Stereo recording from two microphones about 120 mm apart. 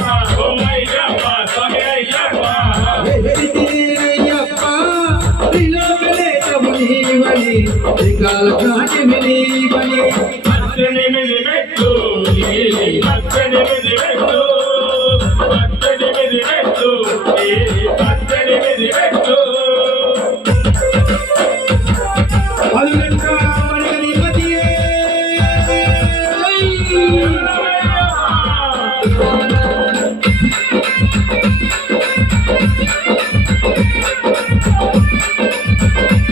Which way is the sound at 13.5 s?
35° left (ahead or behind).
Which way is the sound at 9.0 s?
40° left (ahead or behind).